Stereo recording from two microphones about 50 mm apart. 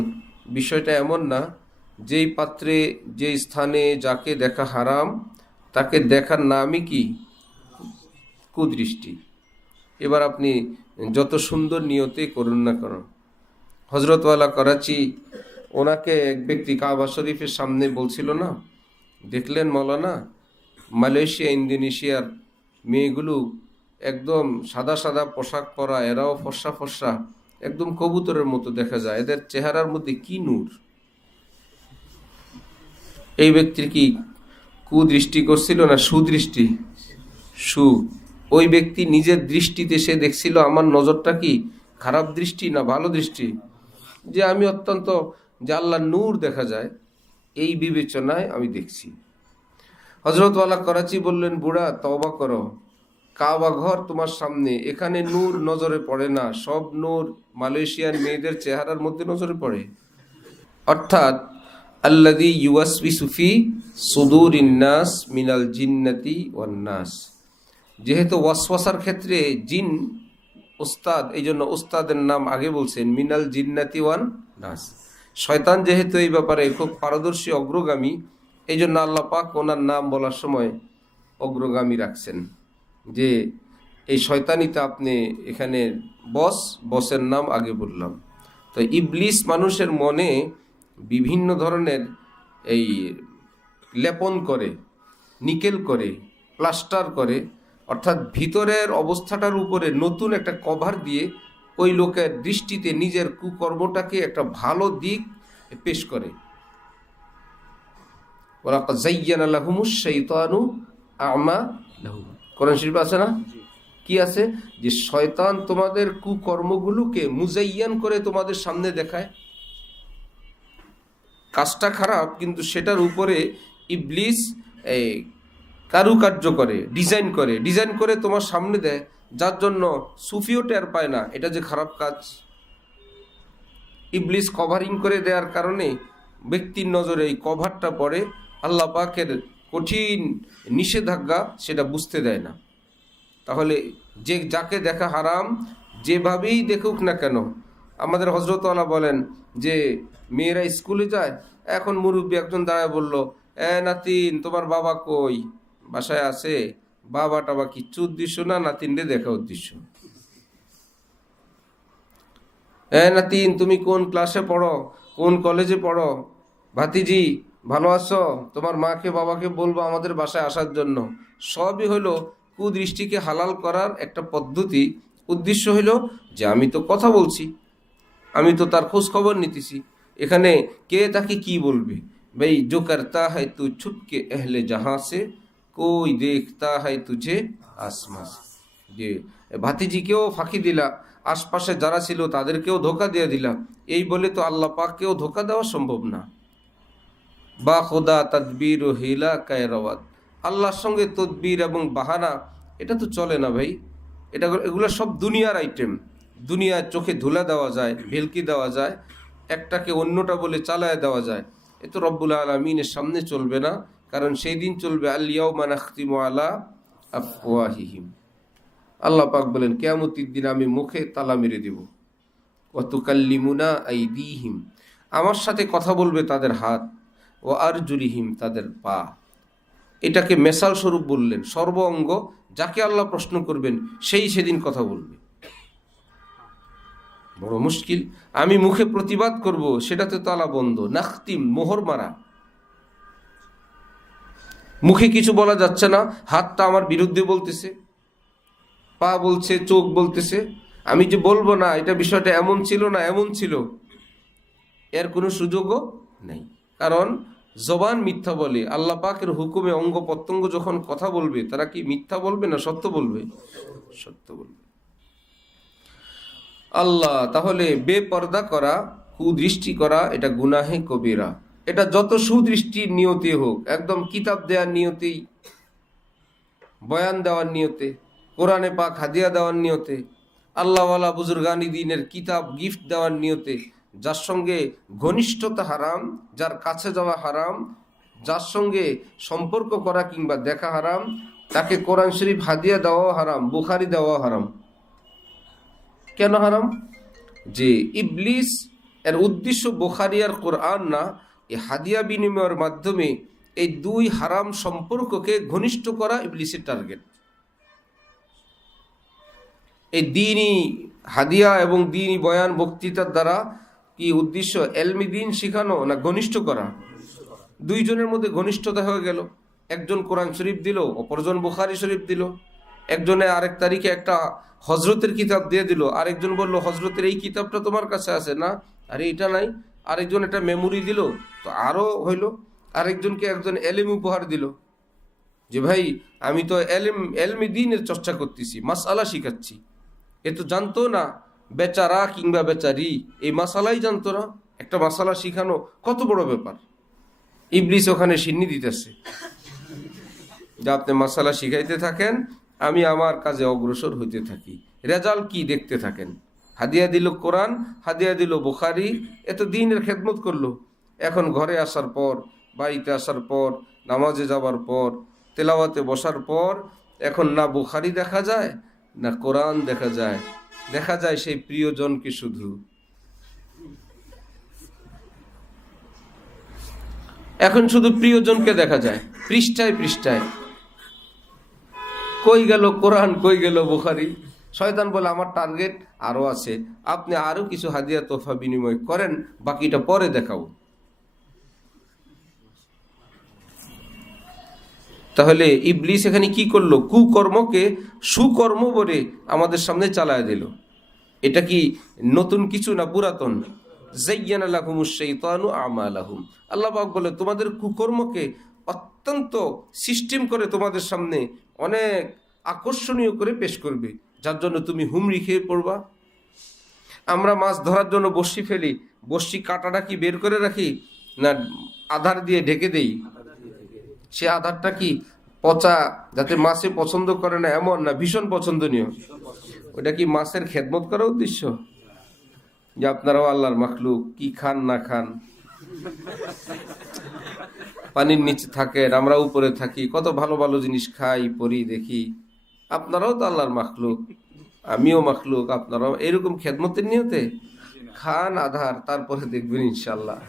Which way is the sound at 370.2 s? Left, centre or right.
Left.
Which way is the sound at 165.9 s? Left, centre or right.
Centre.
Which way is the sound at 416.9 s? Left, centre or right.
Centre.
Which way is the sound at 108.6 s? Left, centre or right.
Centre.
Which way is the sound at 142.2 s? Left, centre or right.
Centre.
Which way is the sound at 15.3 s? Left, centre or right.
Left.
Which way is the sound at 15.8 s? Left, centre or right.
Left.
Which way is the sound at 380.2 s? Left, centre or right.
Left.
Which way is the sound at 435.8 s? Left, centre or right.
Right.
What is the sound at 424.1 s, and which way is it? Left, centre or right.
A man's voice, centre.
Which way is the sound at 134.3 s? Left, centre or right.
Centre.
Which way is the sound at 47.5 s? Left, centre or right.
Centre.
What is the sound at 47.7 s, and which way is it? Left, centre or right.
Speech, left.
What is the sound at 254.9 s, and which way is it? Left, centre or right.
A man's voice, centre.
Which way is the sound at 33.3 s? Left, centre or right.
Centre.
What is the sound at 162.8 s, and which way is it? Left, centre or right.
Speech, centre.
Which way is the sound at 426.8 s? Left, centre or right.
Centre.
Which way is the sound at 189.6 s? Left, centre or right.
Centre.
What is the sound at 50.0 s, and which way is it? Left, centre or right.
A man's voice, centre.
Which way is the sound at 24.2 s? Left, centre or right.
Centre.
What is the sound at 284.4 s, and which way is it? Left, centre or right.
Speech, centre.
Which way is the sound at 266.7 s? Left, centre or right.
Centre.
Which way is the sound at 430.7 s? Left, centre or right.
Centre.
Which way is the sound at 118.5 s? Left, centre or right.
Centre.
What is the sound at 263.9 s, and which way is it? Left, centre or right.
A man's voice, centre.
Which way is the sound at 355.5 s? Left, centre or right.
Centre.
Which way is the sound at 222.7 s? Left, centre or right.
Centre.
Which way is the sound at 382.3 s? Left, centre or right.
Centre.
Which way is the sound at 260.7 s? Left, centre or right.
Centre.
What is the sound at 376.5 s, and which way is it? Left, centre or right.
Vehicle, left.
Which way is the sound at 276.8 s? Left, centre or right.
Centre.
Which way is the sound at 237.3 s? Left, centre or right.
Centre.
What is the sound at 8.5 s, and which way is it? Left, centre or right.
Speech, left.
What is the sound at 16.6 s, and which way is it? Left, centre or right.
Speech, centre.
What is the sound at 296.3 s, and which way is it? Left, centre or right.
A man's voice, centre.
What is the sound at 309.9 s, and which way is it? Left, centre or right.
A man's voice, centre.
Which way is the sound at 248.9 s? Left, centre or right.
Centre.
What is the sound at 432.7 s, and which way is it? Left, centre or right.
Speech, centre.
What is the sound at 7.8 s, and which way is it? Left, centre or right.
Speech, centre.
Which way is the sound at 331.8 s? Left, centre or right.
Centre.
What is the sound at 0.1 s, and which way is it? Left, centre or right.
Speech, centre.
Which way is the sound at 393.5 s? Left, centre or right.
Left.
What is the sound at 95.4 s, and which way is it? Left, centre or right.
Speech, centre.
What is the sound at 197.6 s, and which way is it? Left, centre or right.
A man's voice, centre.